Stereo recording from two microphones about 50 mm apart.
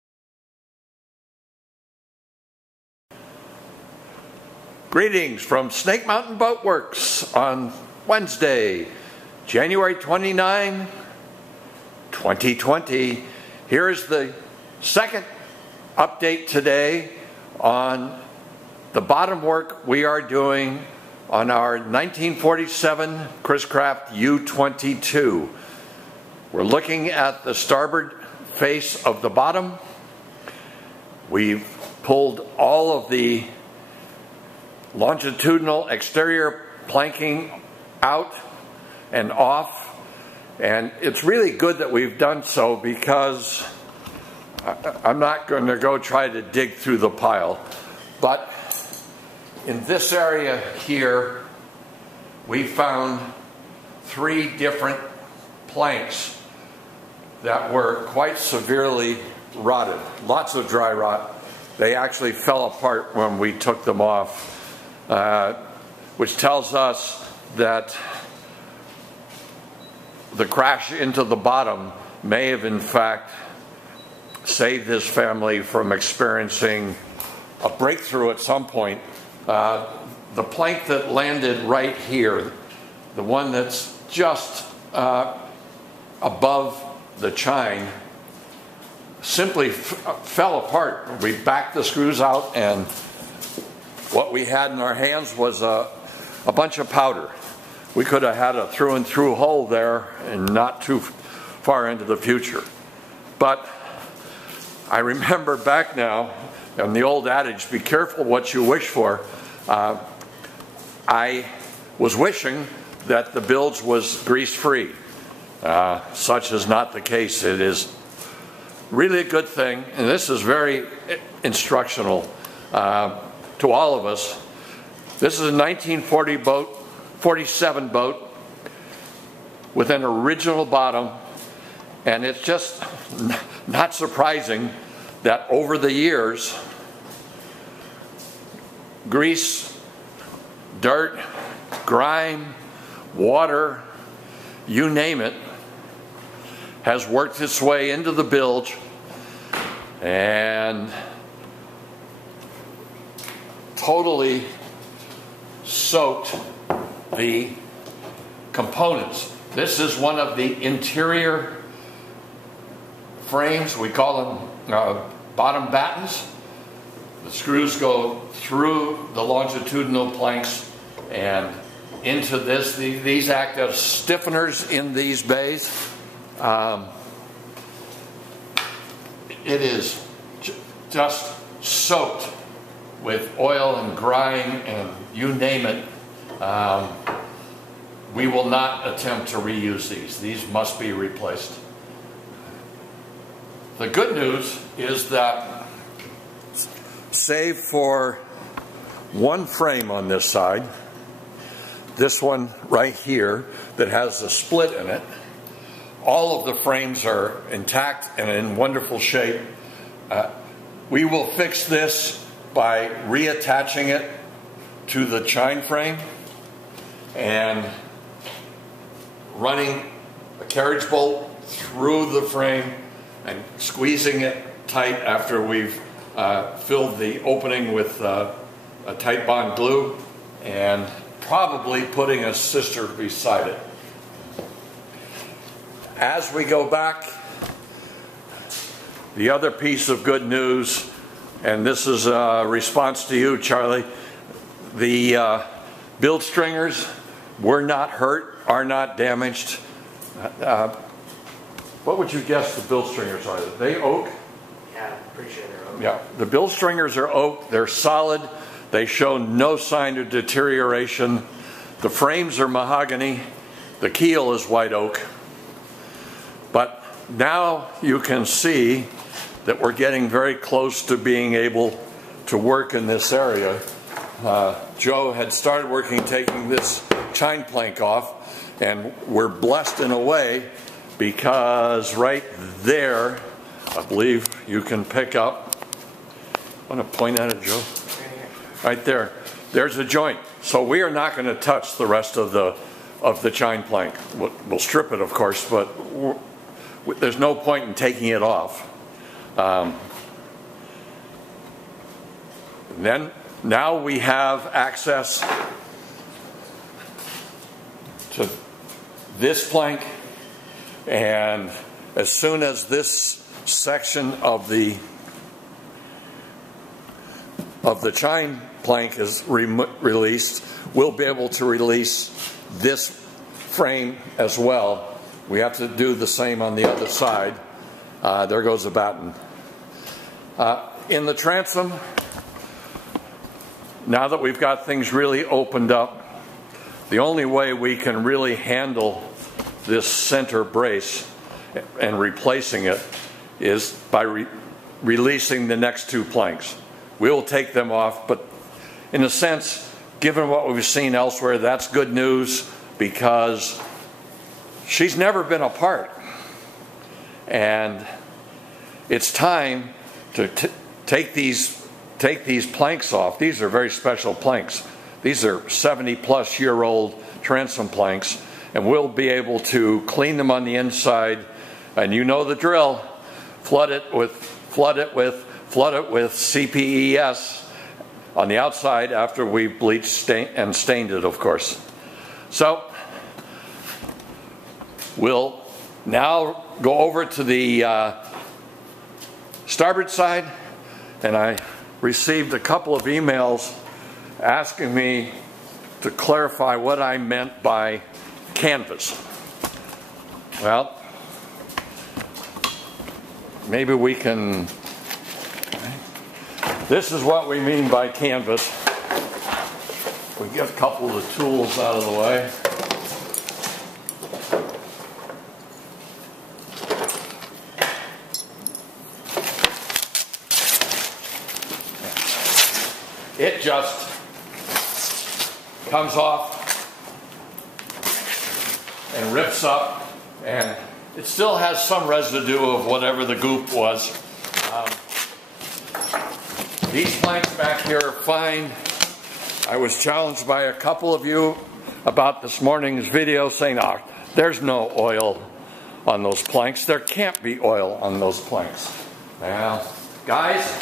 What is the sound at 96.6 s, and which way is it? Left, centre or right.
Speech, centre.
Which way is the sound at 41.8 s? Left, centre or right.
Left.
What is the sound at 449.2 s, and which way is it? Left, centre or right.
A man's voice, left.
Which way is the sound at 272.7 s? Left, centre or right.
Left.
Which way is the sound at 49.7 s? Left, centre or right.
Right.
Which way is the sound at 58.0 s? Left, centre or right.
Right.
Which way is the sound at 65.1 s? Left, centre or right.
Right.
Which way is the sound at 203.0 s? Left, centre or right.
Left.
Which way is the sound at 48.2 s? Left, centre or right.
Right.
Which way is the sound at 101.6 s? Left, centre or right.
Centre.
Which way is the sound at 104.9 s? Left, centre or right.
Centre.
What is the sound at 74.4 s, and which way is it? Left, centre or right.
Speech, right.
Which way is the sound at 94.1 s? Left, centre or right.
Right.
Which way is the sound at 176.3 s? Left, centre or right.
Left.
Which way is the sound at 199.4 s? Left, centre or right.
Left.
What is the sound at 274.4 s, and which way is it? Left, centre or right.
Speech, left.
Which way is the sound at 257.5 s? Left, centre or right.
Right.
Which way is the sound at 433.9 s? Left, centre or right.
Centre.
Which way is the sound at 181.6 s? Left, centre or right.
Centre.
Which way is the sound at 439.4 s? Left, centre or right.
Left.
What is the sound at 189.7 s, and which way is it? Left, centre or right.
Speech, left.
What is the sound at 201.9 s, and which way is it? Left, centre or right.
Speech, left.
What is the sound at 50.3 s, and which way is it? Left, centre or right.
Speech, right.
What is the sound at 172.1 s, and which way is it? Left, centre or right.
A man's voice, left.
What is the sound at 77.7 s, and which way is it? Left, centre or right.
Speech, right.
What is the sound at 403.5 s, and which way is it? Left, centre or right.
Speech, centre.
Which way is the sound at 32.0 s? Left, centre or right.
Left.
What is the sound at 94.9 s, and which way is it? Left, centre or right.
A man's voice, right.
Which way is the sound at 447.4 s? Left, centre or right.
Left.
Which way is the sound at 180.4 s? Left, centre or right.
Left.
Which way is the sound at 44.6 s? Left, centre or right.
Left.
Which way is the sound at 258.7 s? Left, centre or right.
Centre.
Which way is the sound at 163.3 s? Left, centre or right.
Left.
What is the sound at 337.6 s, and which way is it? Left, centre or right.
Speech, left.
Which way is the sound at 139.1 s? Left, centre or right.
Centre.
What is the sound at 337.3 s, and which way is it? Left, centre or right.
A man's voice, left.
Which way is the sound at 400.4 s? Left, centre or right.
Left.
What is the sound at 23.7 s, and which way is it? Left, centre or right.
A man's voice, centre.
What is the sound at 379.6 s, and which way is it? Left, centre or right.
Speech, right.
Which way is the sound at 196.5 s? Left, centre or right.
Left.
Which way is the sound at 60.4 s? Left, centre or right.
Right.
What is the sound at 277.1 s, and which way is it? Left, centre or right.
Speech, left.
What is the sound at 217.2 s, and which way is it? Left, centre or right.
Speech, centre.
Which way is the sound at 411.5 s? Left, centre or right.
Centre.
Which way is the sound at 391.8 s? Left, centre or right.
Right.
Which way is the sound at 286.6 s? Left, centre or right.
Centre.